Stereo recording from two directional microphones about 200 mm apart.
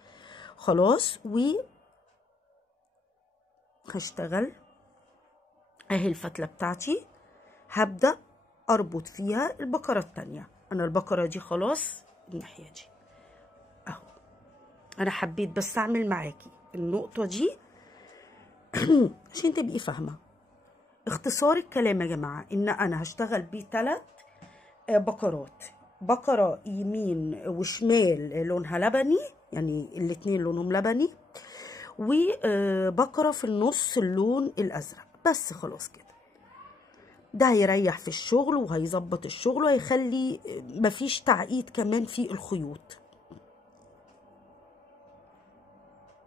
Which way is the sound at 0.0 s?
25° left (ahead or behind).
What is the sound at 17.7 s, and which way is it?
Throat clearing, 20° left (ahead or behind).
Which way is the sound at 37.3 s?
15° left (ahead or behind).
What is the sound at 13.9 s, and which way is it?
Music, 10° left (ahead or behind).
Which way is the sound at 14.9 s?
5° left (ahead or behind).